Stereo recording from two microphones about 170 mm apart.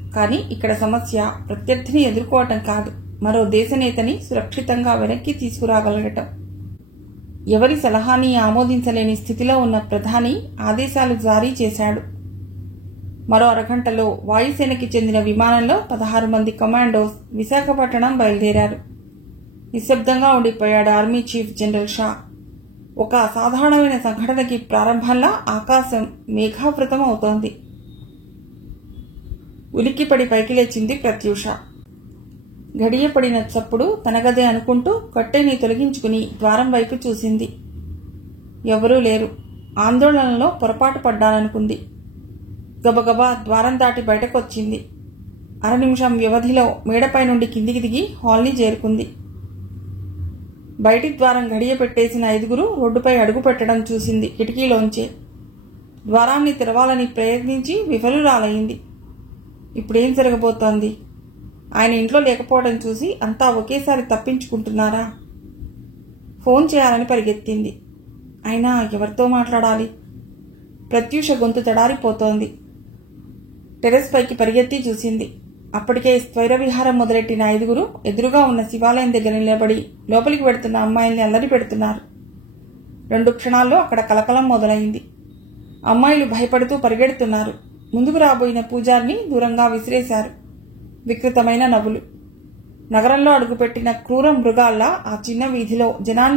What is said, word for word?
కానీ ఇక్కడ సమస్య ప్రత్యర్థిని ఎదుర్కోవటం కాదు, మరో దేశనేతని సురక్షితంగా వెనక్కి తీసుకురాగలగటం. ఎవరి సలహాని ఆమోదించలేని స్థితిలో ఉన్న ప్రధాని ఆదేశాలు జారీ చేశాడు. మరో అరగంటలో వాయుసేనకి చెందిన విమానంలో పదహారు మంది కమాండోస్ విశాఖపట్నం బయలుదేరారు. నిశ్శబ్దంగా ఉండిపోయాడు ఆర్మీ చీఫ్ జనరల్ షా. ఒక అసాధారణమైన సంఘటనకి ప్రారంభంలా ఆకాశం మేఘావృతం అవుతోంది. ఉలిక్కిపడి పైకి లేచింది ప్రత్యూష. గడియపడిన చప్పుడు తనగదే అనుకుంటూ కట్టెని తొలగించుకుని ద్వారం వైపు చూసింది. ఎవరూ లేరు. ఆందోళనలో పొరపాటు పడ్డాననుకుంది. గబగబా ద్వారం దాటి బయటకొచ్చింది. అర నిమిషం వ్యవధిలో మేడపై నుండి కిందికి దిగి హాల్ని చేరుకుంది. బయటి ద్వారం గడియ పెట్టేసిన ఐదుగురు రోడ్డుపై అడుగు పెట్టడం చూసింది కిటికీలోంచే. ద్వారాన్ని తెరవాలని ప్రయత్నించి విఫలురాలయ్యింది. ఇప్పుడేం జరగబోతోంది? ఆయన ఇంట్లో లేకపోవడం చూసి అంతా ఒకేసారి తప్పించుకుంటున్నారా? ఫోన్ చేయాలని పరిగెత్తింది. అయినా ఎవరితో మాట్లాడాలి? ప్రత్యూష గొంతు తడారిపోతోంది. టెరెస్ పైకి పరిగెత్తి చూసింది. అప్పటికే స్వైర విహారం మొదలెట్టిన ఐదుగురు ఎదురుగా ఉన్న శివాలయం దగ్గర నిలబడి లోపలికి పెడుతున్న అమ్మాయిల్ని అల్లరి పెడుతున్నారు. రెండు క్షణాల్లో అక్కడ కలకలం మొదలైంది. అమ్మాయిలు భయపడుతూ పరిగెడుతున్నారు. ముందుకు రాబోయిన పూజారిని దూరంగా విసిరేశారు. వికృతమైన నవ్వులు. నగరంలో అడుగుపెట్టిన క్రూర మృగాల్లా ఆ చిన్న వీధిలో జనాన్ని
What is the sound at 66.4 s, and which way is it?
Speech, 50° right (ahead or behind).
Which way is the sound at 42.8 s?
45° right (ahead or behind).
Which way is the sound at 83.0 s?
45° right (ahead or behind).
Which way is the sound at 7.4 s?
45° right (ahead or behind).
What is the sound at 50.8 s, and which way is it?
A woman's voice, 45° right (ahead or behind).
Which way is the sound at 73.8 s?
50° right (ahead or behind).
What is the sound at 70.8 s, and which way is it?
Speech, 45° right (ahead or behind).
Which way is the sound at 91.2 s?
50° right (ahead or behind).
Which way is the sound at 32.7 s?
50° right (ahead or behind).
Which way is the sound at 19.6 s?
45° right (ahead or behind).